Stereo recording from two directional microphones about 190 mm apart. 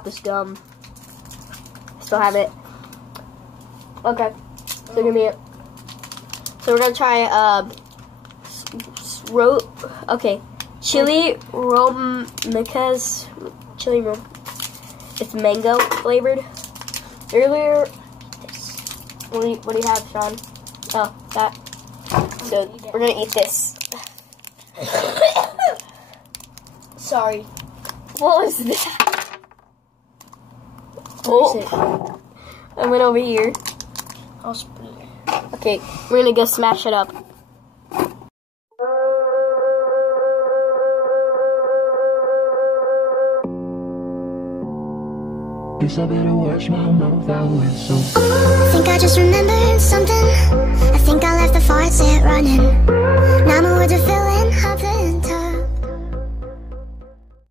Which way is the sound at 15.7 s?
20° right (ahead or behind).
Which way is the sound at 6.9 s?
30° right (ahead or behind).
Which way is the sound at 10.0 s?
25° right (ahead or behind).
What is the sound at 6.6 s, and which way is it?
Speech, 15° right (ahead or behind).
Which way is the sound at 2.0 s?
15° right (ahead or behind).